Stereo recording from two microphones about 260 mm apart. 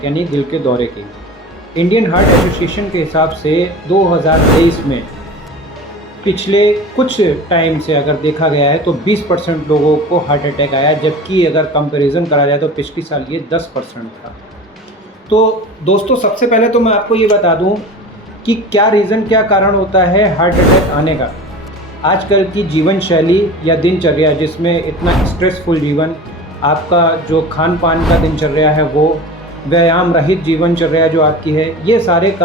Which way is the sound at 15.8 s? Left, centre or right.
Left.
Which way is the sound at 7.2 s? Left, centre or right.
Centre.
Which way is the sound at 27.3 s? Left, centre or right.
Centre.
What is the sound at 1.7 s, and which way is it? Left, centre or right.
Speech, centre.